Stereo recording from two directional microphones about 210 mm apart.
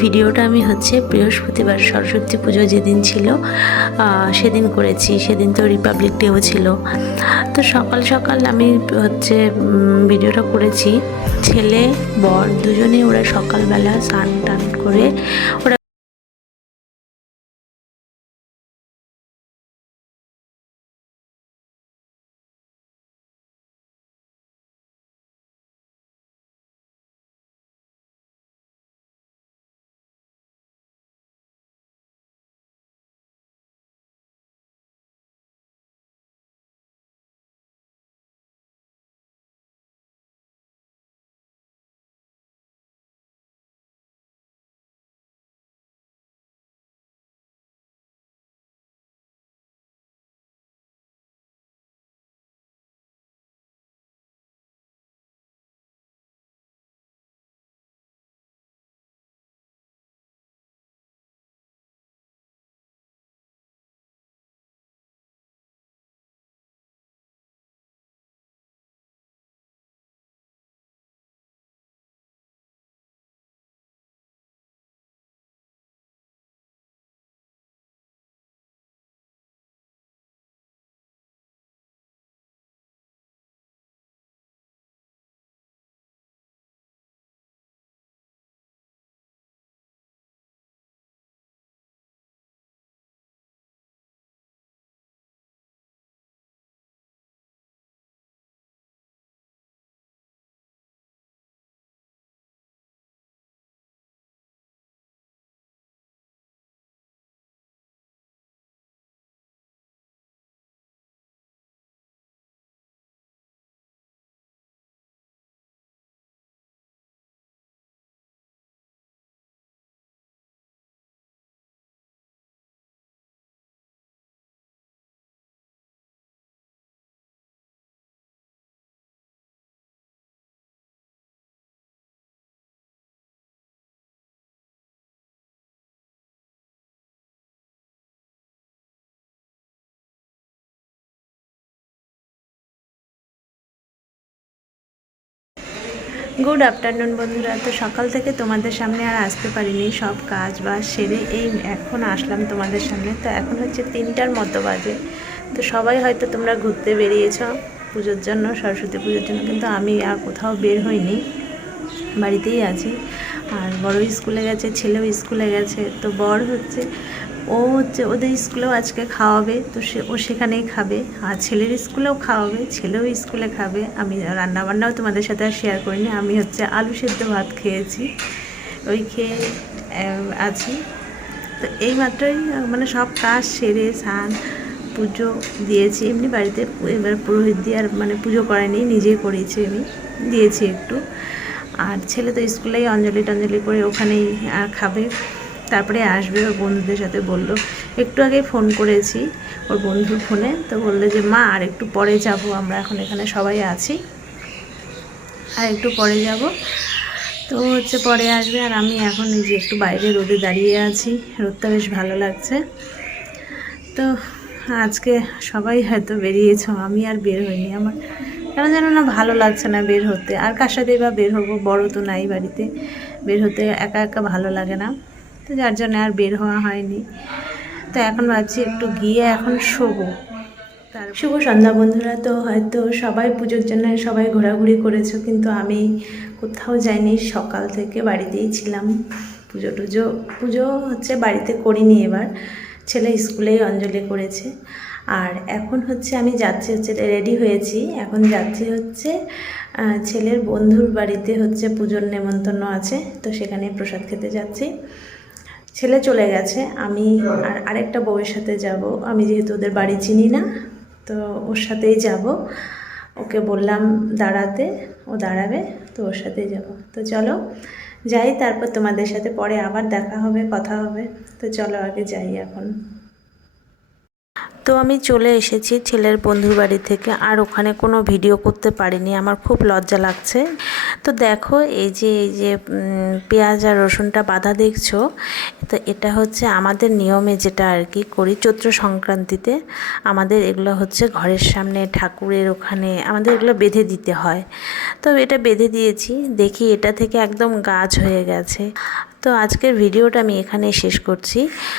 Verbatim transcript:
ভিডিওটা আমি হচ্ছে বৃহস্পতিবার সরস্বতী পুজো যেদিন ছিল সেদিন করেছি। সেদিন তো রিপাবলিক ডেও ছিল। তো সকাল সকাল আমি হচ্ছে ভিডিওটা করেছি। ছেলে বর দুজনেই ওরা সকালবেলা স্নান টান করে ওরা গুড আফটারনুন বন্ধুরা। তো সকাল থেকে তোমাদের সামনে আর আসতে পারিনি, সব কাজ বাজ সেরে এই এখন আসলাম তোমাদের সামনে। তো এখন হচ্ছে তিনটার মতো বাজে। তো সবাই হয়তো তোমরা ঘুরতে বেরিয়েছ পুজোর জন্য, সরস্বতী পুজোর জন্য, কিন্তু আমি আর কোথাও বের হইনি। বাড়িতেই আছি। আর বড় স্কুলে গেছে, ছেলেও স্কুলে গেছে। তো বর হচ্ছে ও হচ্ছে ওদের স্কুলেও আজকে খাওয়াবে, তো সে ও সেখানেই খাবে। আর ছেলের স্কুলেও খাওয়াবে, ছেলেও স্কুলে খাবে। আমি রান্নাবান্নাও তোমাদের সাথে আর শেয়ার করিনি। আমি হচ্ছে আলু সেদ্ধ ভাত খেয়েছি, ওই খেয়ে আছি। তো এই মাত্রই মানে সব কাজ সেরে স্নান পুজো দিয়েছি। এমনি বাড়িতে এবার পুরোহিত দিয়ে আর মানে পুজো করেনি, নিজেই করেছি, আমি দিয়েছি একটু। আর ছেলে তো স্কুলেই অঞ্জলি টঞ্জলি করে ওখানেই খাবে, তারপরে আসবে। ওর বন্ধুদের সাথে বলল, একটু আগে ফোন করেছি ওর বন্ধুর ফোনে, তো বললো যে মা আর একটু পরে যাব, আমরা এখন এখানে সবাই আছি, আর একটু পরে যাব। তো হচ্ছে পরে আসবে। আর আমি এখন এই যে একটু বাইরে রোদে দাঁড়িয়ে আছি, রোদটা বেশ ভালো লাগছে। তো আজকে সবাই হয়তো বেরিয়েছ, আমি আর বের হইনি। আমার কেন যেন না ভালো লাগছে না বের হতে। আর কার সাথেই বা বের হবো, বড় তো নাই বাড়িতে, বের হতে একা একা ভালো লাগে না। তো যার জন্য আর বের হওয়া হয়নি। তো এখন ভাবছি একটু গিয়ে এখন শোবো। তার শুভ সন্ধ্যা বন্ধুরা। তো হয়তো সবাই পুজোর জন্য সবাই ঘোরাঘুরি করেছো, কিন্তু আমি কোথাও যাইনি, সকাল থেকে বাড়িতেই ছিলাম। পুজো টুজো পুজো হচ্ছে বাড়িতে করিনি এবার, ছেলে স্কুলেই অঞ্জলি করেছে। আর এখন হচ্ছে আমি যাচ্ছি হচ্ছে রেডি হয়েছি, এখন যাচ্ছি হচ্ছে ছেলের বন্ধুর বাড়িতে হচ্ছে পুজোর নেমন্তন্ন আছে, তো সেখানে প্রসাদ খেতে যাচ্ছি। ছেলে চলে গেছে, আমি আর আরেকটা বউয়ের সাথে যাব। আমি যেহেতু ওদের বাড়ি চিনি না, তো ওর সাথেই যাব। ওকে বললাম দাঁড়াতে, ও দাঁড়াবে, তো ওর সাথেই যাব। তো চলো যাই, তারপর তোমাদের সাথে পরে আবার দেখা হবে, কথা হবে। তো চলো আগে যাই এখন। তো আমি চলে এসেছি ছেলের বন্ধুর বাড়ি থেকে, আর ওখানে কোনো ভিডিও করতে পারিনি, আমার খুব লজ্জা লাগছে। তো দেখো এই যে এই যে পেঁয়াজ আর রসুনটা বাঁধা দেখছো, তো এটা হচ্ছে আমাদের নিয়মে যেটা আর কি করি চৈত্র সংক্রান্তিতে। আমাদের এগুলো হচ্ছে ঘরের সামনে ঠাকুরের ওখানে আমাদের এগুলো বেঁধে দিতে হয়। তো এটা বেঁধে দিয়েছি, দেখি এটা থেকে একদম গাছ হয়ে গেছে। তো আজকের ভিডিওটা আমি এখানে শেষ করছি।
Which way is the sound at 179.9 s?
Centre (ahead or behind).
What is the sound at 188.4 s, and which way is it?
Speech, centre (ahead or behind).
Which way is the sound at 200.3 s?
15° right (ahead or behind).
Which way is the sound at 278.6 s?
50° left (ahead or behind).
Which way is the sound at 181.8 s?
Centre (ahead or behind).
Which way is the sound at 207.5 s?
10° right (ahead or behind).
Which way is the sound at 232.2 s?
5° left (ahead or behind).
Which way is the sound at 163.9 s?
Centre (ahead or behind).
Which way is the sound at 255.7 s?
5° left (ahead or behind).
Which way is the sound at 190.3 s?
Centre (ahead or behind).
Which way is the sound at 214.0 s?
Centre (ahead or behind).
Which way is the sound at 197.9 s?
Centre (ahead or behind).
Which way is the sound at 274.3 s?
50° left (ahead or behind).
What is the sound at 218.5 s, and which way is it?
A woman's voice, centre (ahead or behind).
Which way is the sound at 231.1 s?
5° left (ahead or behind).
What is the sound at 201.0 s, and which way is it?
Speech, centre (ahead or behind).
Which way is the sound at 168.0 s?
5° left (ahead or behind).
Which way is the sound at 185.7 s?
Centre (ahead or behind).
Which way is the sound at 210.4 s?
Centre (ahead or behind).